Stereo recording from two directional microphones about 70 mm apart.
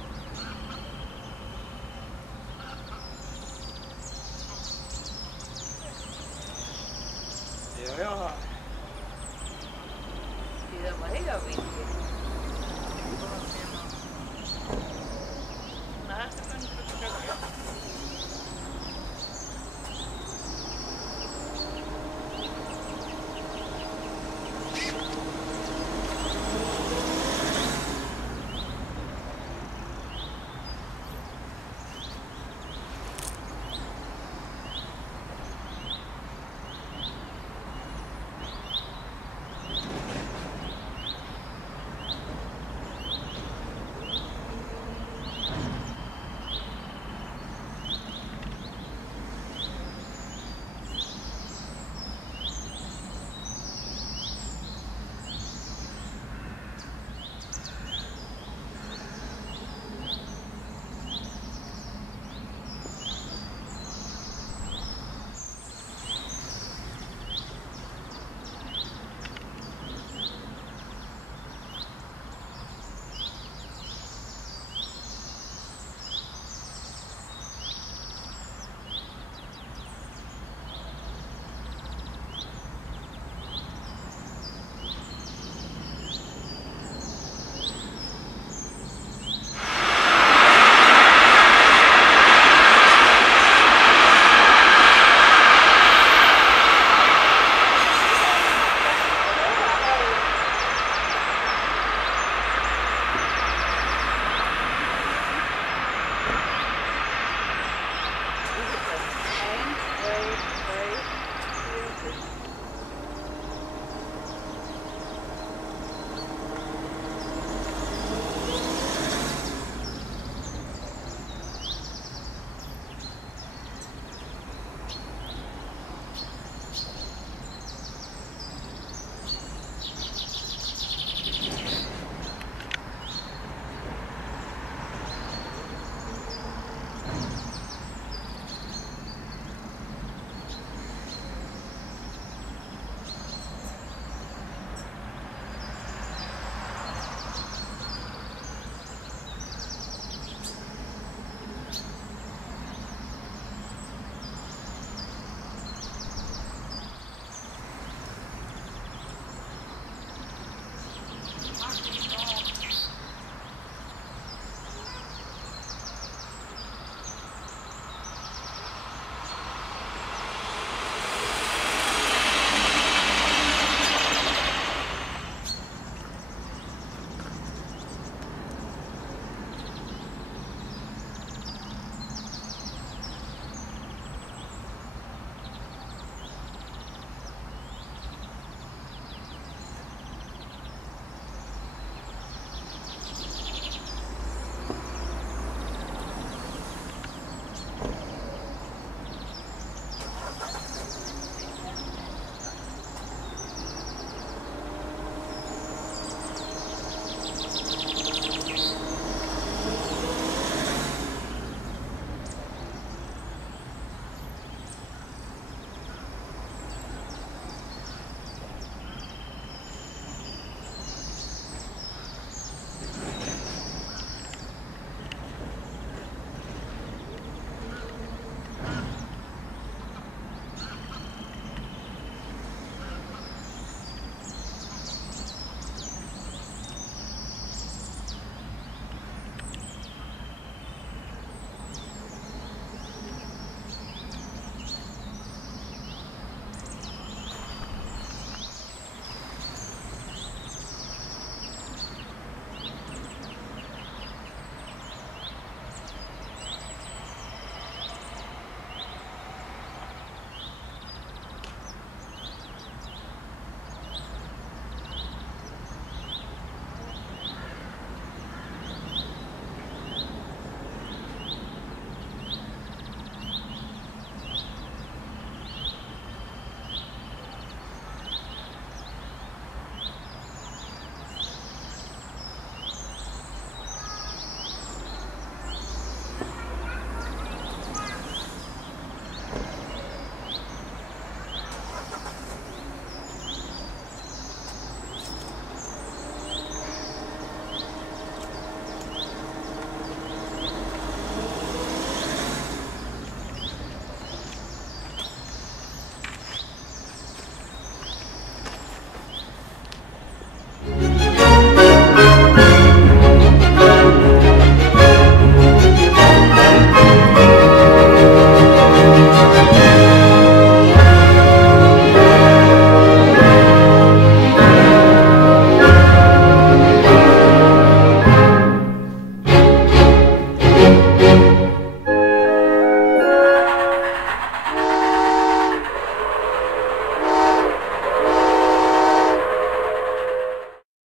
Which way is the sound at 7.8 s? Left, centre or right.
Centre.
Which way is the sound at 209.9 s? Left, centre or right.
Right.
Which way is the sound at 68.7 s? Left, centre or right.
Centre.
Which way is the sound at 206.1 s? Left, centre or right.
Centre.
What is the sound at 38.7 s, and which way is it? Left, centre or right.
Bird, centre.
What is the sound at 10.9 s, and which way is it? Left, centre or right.
Vehicle, centre.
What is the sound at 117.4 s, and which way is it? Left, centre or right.
Vehicle, right.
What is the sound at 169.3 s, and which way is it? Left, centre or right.
Vehicle, centre.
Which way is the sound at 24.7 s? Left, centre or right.
Centre.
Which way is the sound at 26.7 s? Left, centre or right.
Right.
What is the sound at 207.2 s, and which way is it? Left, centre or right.
Bird vocalization, centre.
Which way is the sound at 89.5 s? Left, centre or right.
Centre.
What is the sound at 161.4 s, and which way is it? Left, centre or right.
Bird, centre.